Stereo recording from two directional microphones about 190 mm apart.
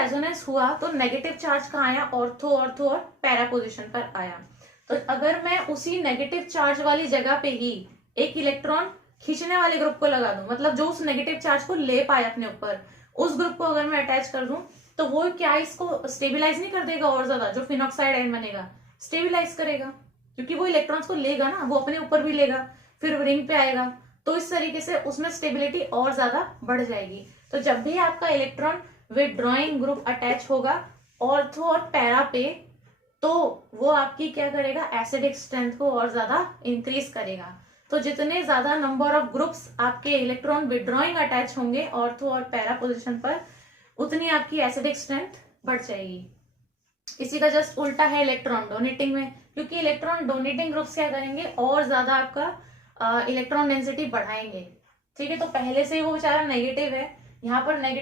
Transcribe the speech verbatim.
Resonance हुआ तो negative charge कहाँ आया, ऑर्थो ऑर्थो और पैरा पोजीशन पर आया। तो अगर मैं उसी नेगेटिव चार्ज वाली जगह पे ही एक इलेक्ट्रॉन खींचने वाले ग्रुप को लगा दूं, मतलब जो उस नेगेटिव चार्ज को ले पाए अपने ऊपर, उस ग्रुप को अगर मैं अटैच कर दूं तो वो क्या इसको स्टेबिलाईज नहीं कर देगा और ज्यादा, जो फिनॉक्साइड आयन बनेगा स्टेबिलाईज करेगा, क्योंकि वो इलेक्ट्रॉन्स को लेगा ना, वो अपने ऊपर भी लेगा, फिर रिंग पे आएगा, तो इस तरीके से उसमें स्टेबिलिटी और ज्यादा बढ़ जाएगी। तो जब भी आपका इलेक्ट्रॉन विथड्रॉइंग ग्रुप अटैच होगा ऑर्थो और पैरा पे, तो वो आपकी क्या करेगा, एसिडिक स्ट्रेंथ को और ज्यादा इंक्रीज करेगा। तो जितने ज्यादा नंबर ऑफ ग्रुप्स आपके इलेक्ट्रॉन विथड्रॉइंग अटैच होंगे ऑर्थो और पैरा पोजीशन पर, उतनी आपकी एसिडिक स्ट्रेंथ बढ़ जाएगी। इसी का जस्ट उल्टा है इलेक्ट्रॉन डोनेटिंग में, क्योंकि इलेक्ट्रॉन डोनेटिंग ग्रुप्स क्या करेंगे, और ज्यादा आपका इलेक्ट्रॉन डेंसिटी बढ़ाएंगे। ठीक है, तो पहले से ही वो बेचारा नेगेटिव है, यहाँ पर नेगेटिव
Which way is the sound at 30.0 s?
25° right (ahead or behind).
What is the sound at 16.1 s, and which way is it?
A woman's voice, 20° right (ahead or behind).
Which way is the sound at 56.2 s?
20° right (ahead or behind).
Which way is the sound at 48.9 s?
20° right (ahead or behind).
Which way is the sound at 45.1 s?
25° right (ahead or behind).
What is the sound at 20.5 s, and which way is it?
A woman's voice, 20° right (ahead or behind).